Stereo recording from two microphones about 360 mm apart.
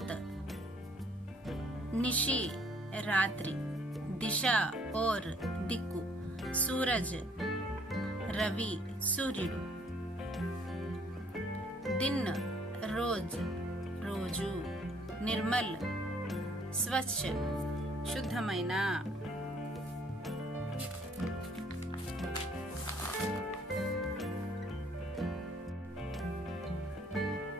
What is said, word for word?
निशी रात्रि, दिशा और दिक्कु, सूरज रवि सूर्युडु, दिन रोज రోజు, నిర్మల్ స్వచ్ఛ శుద్ధమైన,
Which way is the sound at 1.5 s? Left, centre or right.
Centre.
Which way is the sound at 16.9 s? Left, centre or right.
Centre.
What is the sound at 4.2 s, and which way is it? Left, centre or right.
Speech, centre.